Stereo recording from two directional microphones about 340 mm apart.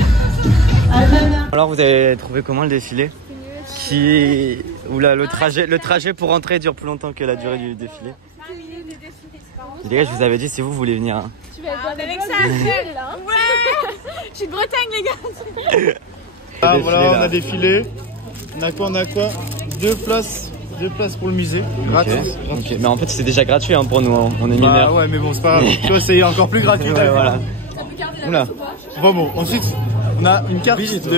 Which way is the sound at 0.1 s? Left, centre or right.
Centre.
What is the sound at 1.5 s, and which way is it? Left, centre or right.
A man's voice, centre.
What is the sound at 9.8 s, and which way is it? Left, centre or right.
A man's voice, centre.